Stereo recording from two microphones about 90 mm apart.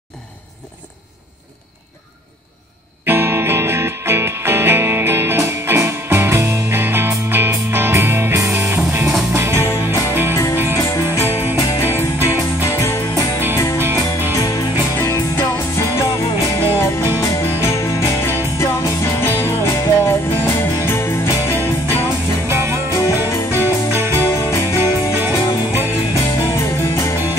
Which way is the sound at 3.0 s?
25° right (ahead or behind).